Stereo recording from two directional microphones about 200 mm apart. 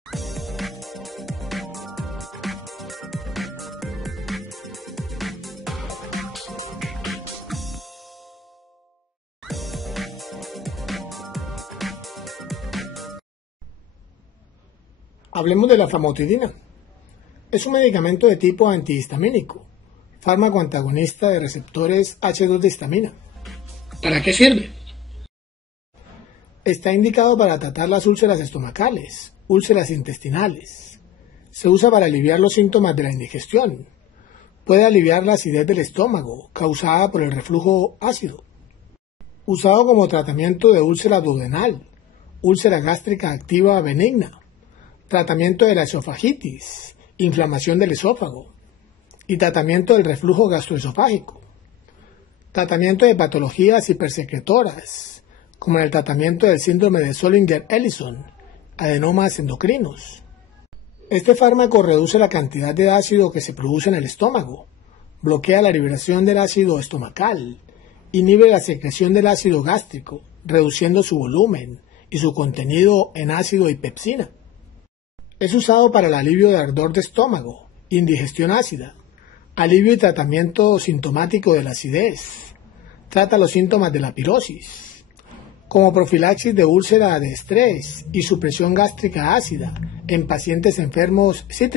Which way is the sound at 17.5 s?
40° left (ahead or behind).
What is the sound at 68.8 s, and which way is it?
Speech, 40° left (ahead or behind).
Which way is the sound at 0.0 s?
Centre (ahead or behind).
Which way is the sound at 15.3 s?
30° left (ahead or behind).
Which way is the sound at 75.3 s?
40° left (ahead or behind).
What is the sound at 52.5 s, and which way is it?
Speech, 40° left (ahead or behind).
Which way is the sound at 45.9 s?
40° left (ahead or behind).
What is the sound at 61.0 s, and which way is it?
Speech, 35° left (ahead or behind).